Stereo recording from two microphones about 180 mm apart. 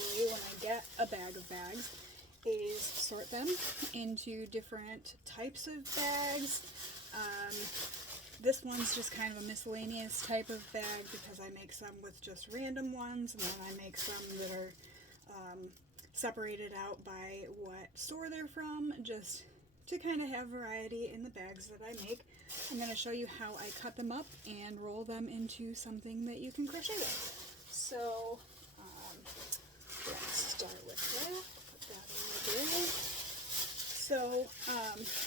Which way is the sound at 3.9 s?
40° right (ahead or behind).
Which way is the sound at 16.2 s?
40° right (ahead or behind).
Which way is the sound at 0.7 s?
40° right (ahead or behind).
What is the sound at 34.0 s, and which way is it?
Speech, 40° right (ahead or behind).